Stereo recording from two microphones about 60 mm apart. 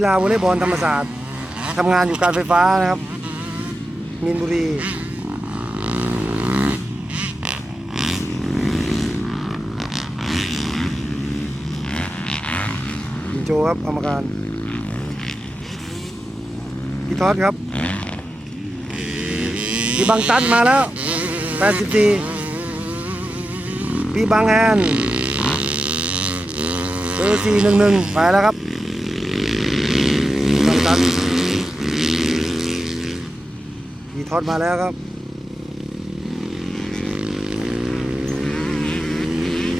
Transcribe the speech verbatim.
กีฬาวอลเลย์บอลธรรมศาสตร์ทำงานอยู่การไฟฟ้านะครับมีนบุรียิงโจครับกรรมการพี่ทอดครับพี่บังตันมาแล้วแปดสิบสี่พี่บังแอนเบอร์สี่หนึ่งหนึ่งไปแล้วครับบังตันพี่ทอดมาแล้วครับ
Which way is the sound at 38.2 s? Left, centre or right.
Centre.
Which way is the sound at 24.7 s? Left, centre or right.
Centre.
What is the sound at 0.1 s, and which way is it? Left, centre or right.
Speech, centre.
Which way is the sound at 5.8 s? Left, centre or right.
Right.